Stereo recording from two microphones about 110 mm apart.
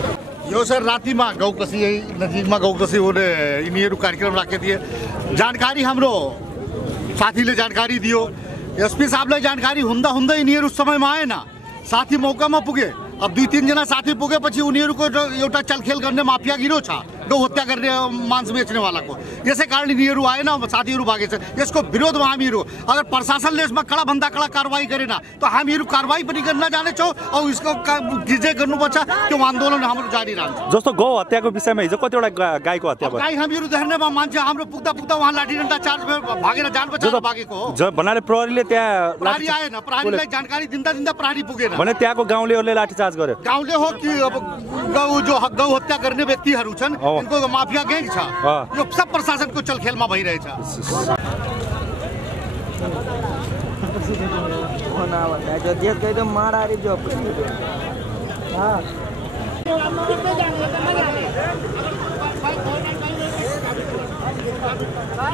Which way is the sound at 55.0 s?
40° right (ahead or behind).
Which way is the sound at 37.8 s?
10° right (ahead or behind).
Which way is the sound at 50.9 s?
40° right (ahead or behind).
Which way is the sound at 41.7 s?
10° right (ahead or behind).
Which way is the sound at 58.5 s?
50° right (ahead or behind).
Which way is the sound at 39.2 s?
10° left (ahead or behind).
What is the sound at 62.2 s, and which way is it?
Vehicle, 45° right (ahead or behind).